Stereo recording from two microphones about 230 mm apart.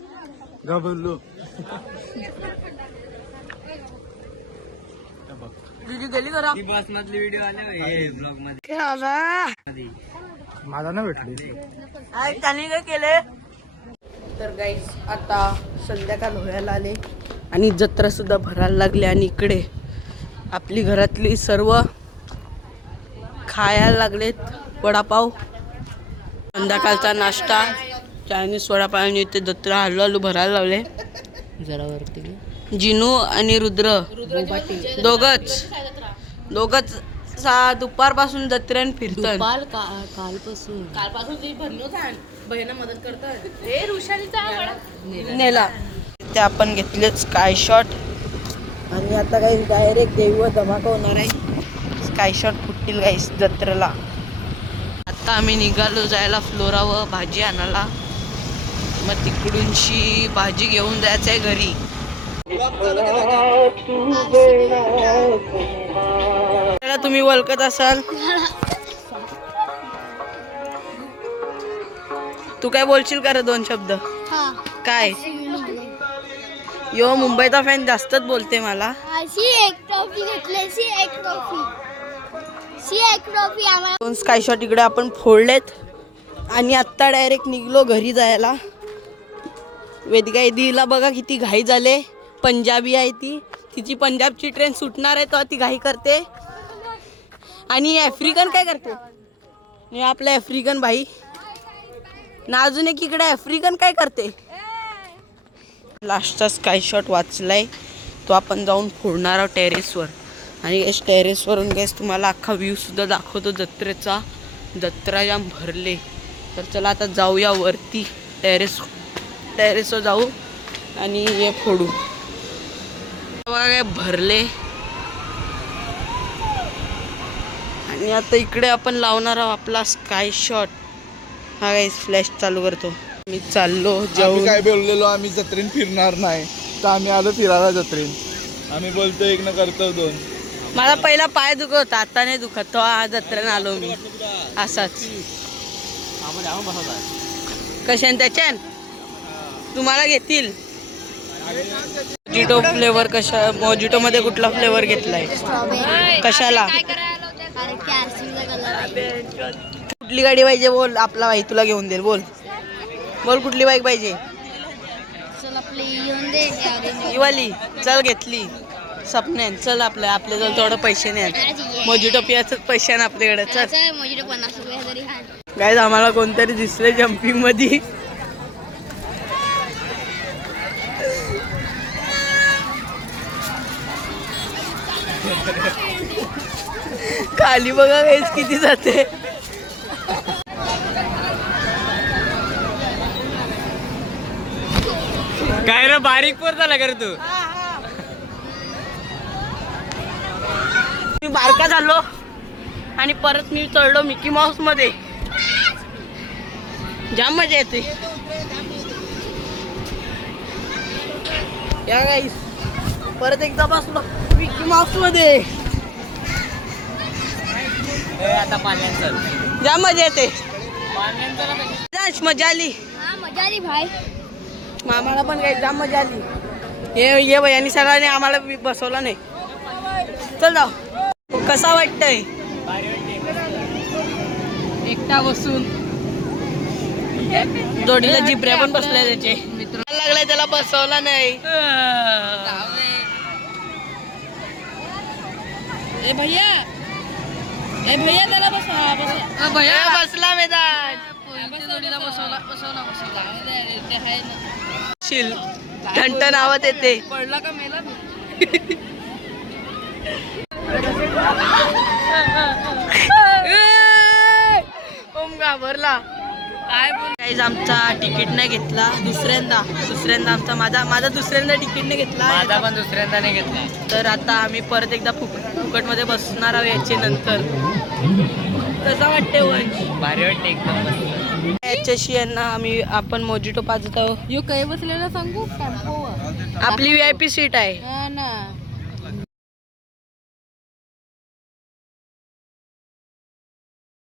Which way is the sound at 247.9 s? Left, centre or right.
Right.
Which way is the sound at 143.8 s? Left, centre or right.
Left.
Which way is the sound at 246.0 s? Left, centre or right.
Right.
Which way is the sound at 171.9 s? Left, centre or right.
Right.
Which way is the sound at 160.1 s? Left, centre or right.
Centre.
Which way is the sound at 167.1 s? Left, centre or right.
Centre.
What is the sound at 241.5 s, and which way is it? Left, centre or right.
Speech, centre.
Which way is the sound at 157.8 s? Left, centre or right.
Right.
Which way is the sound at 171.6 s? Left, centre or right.
Right.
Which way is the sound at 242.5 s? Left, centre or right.
Right.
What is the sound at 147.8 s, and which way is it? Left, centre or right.
Speech, right.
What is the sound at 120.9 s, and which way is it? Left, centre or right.
Speech, right.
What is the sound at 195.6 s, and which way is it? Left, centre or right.
A man's voice, centre.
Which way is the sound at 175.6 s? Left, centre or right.
Centre.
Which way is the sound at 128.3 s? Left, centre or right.
Centre.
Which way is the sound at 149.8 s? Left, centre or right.
Centre.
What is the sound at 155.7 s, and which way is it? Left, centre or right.
A woman's voice, centre.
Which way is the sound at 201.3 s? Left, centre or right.
Centre.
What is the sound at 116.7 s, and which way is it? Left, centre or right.
A man's voice, centre.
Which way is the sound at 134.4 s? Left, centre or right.
Left.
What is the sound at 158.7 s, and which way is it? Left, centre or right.
Speech, right.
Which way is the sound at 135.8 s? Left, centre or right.
Left.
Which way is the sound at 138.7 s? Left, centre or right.
Left.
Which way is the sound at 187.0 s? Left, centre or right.
Centre.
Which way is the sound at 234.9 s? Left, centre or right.
Centre.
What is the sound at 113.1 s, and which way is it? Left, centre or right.
A man's voice, centre.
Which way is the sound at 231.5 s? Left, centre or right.
Centre.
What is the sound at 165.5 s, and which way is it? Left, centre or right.
Speech, right.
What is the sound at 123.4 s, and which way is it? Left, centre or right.
Speech, centre.